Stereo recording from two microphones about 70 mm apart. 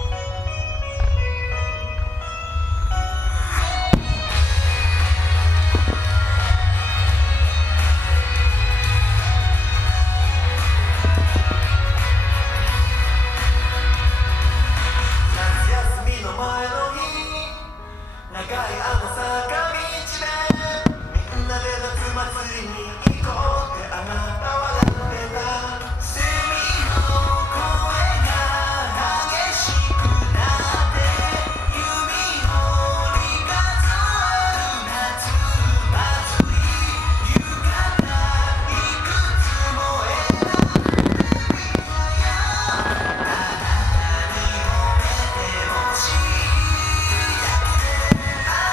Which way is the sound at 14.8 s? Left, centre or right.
Left.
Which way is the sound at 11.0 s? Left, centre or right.
Left.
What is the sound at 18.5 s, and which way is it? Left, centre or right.
Music, left.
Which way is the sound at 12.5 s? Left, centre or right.
Left.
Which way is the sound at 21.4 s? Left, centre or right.
Left.